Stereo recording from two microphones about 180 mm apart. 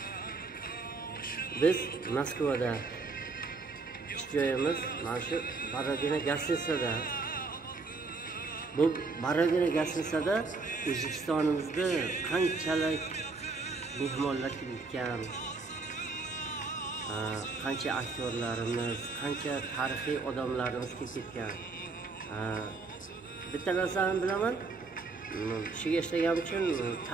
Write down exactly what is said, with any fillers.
Biz Moskvada ish joyimiz mana shu Borodina Gastitsada. Bu Borodina Gastitsada O'zbekistonimizda qanchalik mehmonlar kelgan, qancha aktyorlarimiz, qancha tarixiy odamlarimiz kelib ketgan. Bitta narsani bilaman, shu ishlaygan uchun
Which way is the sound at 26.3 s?
50° left (ahead or behind).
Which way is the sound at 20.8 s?
45° left (ahead or behind).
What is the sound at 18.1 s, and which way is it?
Speech, 45° left (ahead or behind).